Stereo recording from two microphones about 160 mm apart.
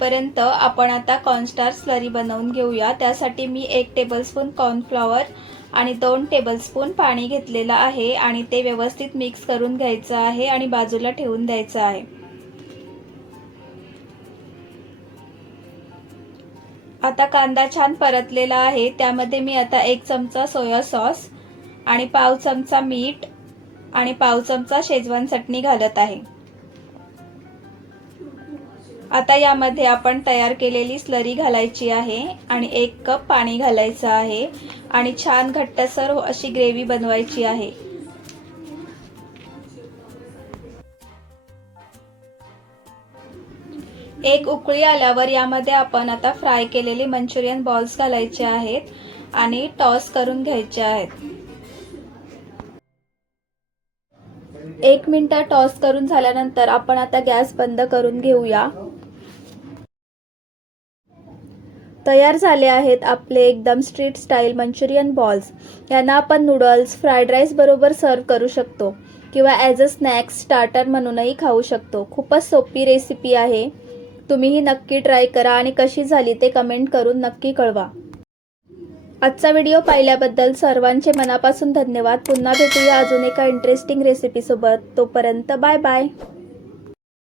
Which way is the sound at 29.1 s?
35° right (ahead or behind).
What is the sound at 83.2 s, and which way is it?
A woman's voice, 20° right (ahead or behind).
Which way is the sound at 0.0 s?
35° right (ahead or behind).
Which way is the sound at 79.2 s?
20° right (ahead or behind).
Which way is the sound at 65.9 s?
15° right (ahead or behind).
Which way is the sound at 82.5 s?
Centre (ahead or behind).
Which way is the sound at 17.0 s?
35° right (ahead or behind).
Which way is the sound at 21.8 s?
35° right (ahead or behind).